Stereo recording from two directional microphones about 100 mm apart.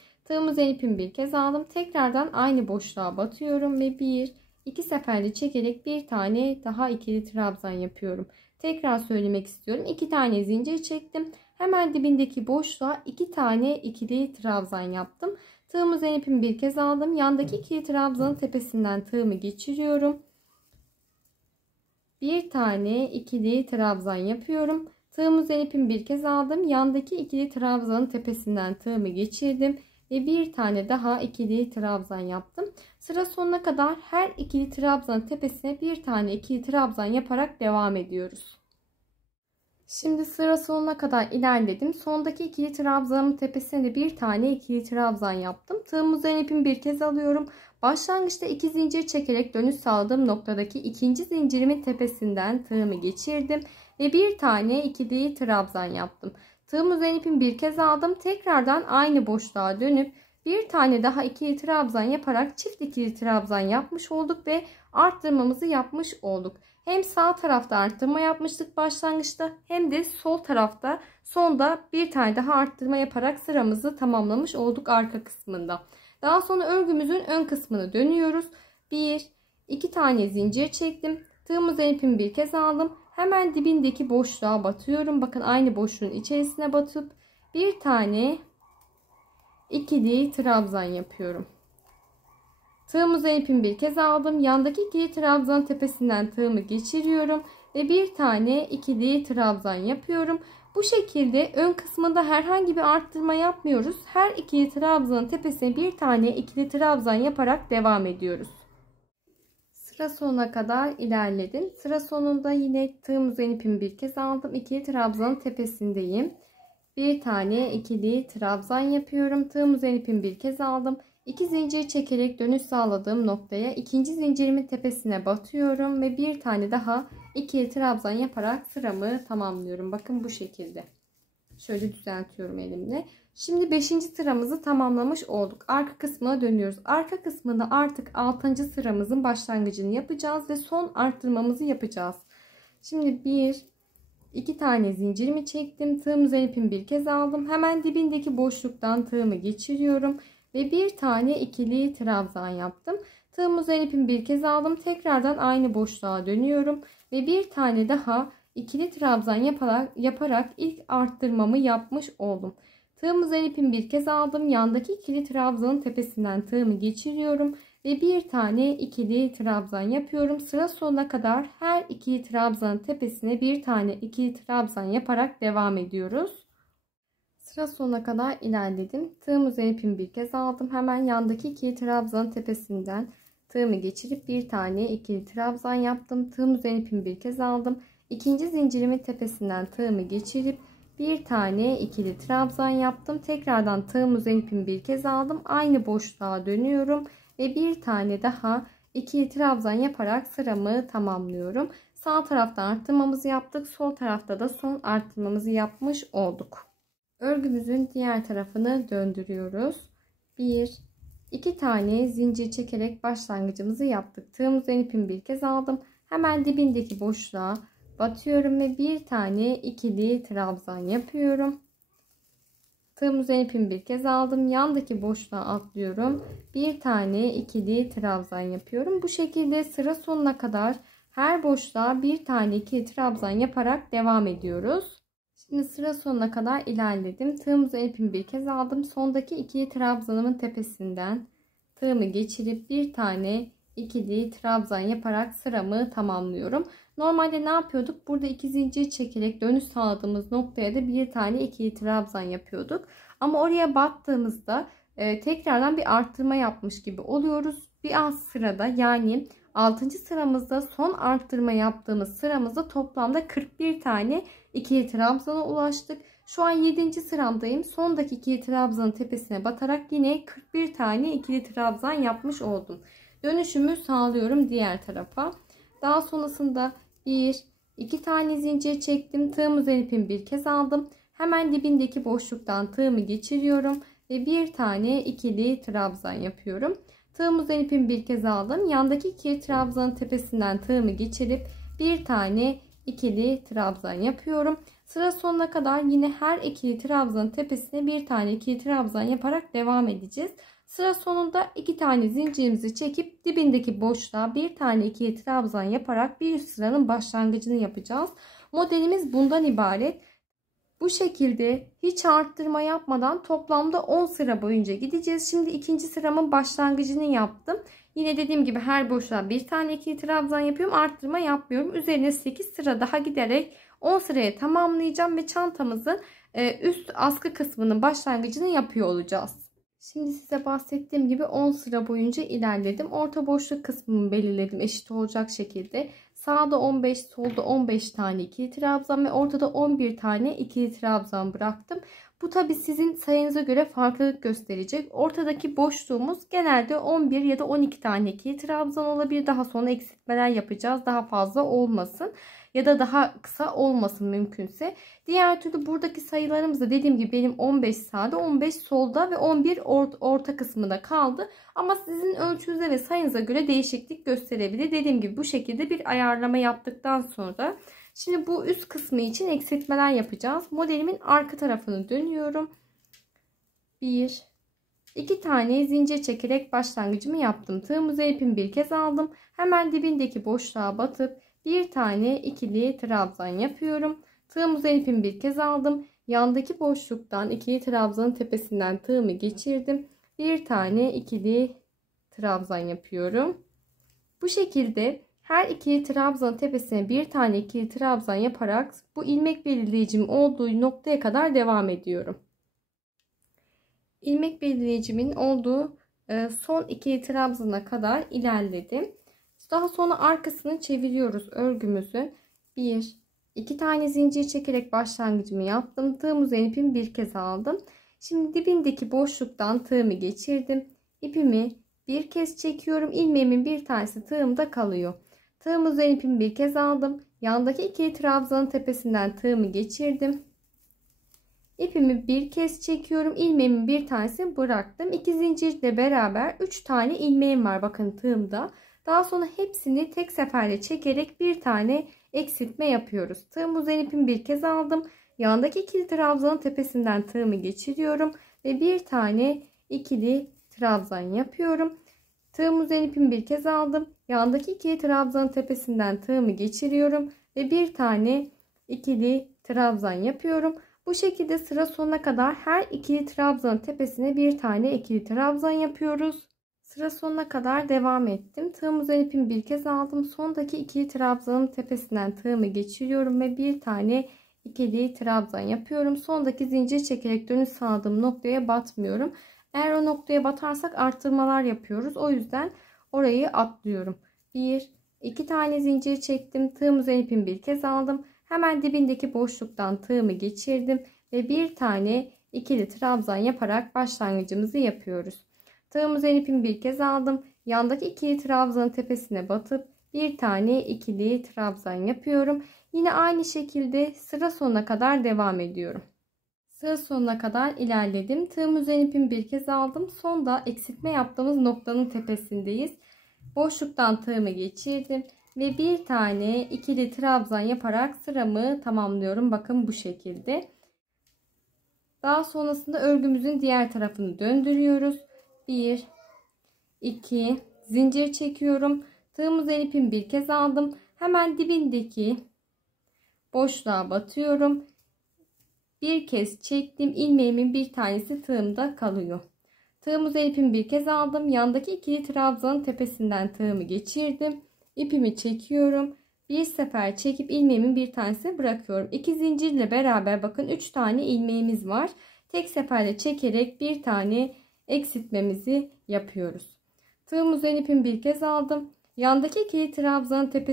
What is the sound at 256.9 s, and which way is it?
A woman's voice, 35° right (ahead or behind).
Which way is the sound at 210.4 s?
40° right (ahead or behind).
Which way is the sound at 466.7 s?
30° right (ahead or behind).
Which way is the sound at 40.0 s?
40° right (ahead or behind).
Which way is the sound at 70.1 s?
15° right (ahead or behind).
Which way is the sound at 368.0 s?
35° right (ahead or behind).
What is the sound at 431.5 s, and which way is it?
Speech, 35° right (ahead or behind).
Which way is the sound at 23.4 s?
50° right (ahead or behind).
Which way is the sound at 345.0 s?
15° right (ahead or behind).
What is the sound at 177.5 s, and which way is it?
A woman's voice, 40° right (ahead or behind).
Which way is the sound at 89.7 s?
45° right (ahead or behind).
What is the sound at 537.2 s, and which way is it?
A woman's voice, 45° right (ahead or behind).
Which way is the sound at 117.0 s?
40° right (ahead or behind).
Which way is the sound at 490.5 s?
30° right (ahead or behind).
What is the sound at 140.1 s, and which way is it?
A woman's voice, 50° right (ahead or behind).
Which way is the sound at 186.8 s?
35° right (ahead or behind).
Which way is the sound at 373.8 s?
35° right (ahead or behind).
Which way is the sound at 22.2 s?
55° right (ahead or behind).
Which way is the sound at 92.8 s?
50° right (ahead or behind).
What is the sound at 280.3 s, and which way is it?
A woman's voice, 40° right (ahead or behind).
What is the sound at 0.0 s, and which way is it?
A woman's voice, 50° right (ahead or behind).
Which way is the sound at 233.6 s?
45° right (ahead or behind).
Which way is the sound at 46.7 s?
35° right (ahead or behind).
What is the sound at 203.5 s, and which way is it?
A woman's voice, 15° right (ahead or behind).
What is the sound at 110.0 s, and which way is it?
A woman's voice, 35° right (ahead or behind).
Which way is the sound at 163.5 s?
50° right (ahead or behind).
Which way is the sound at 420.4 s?
35° right (ahead or behind).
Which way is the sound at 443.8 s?
30° right (ahead or behind).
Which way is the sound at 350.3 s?
25° right (ahead or behind).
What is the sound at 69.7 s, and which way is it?
A woman's voice, 15° right (ahead or behind).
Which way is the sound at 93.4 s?
45° right (ahead or behind).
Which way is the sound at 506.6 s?
45° right (ahead or behind).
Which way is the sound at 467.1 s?
25° right (ahead or behind).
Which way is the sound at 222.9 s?
45° right (ahead or behind).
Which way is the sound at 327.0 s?
10° right (ahead or behind).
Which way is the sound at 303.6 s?
45° right (ahead or behind).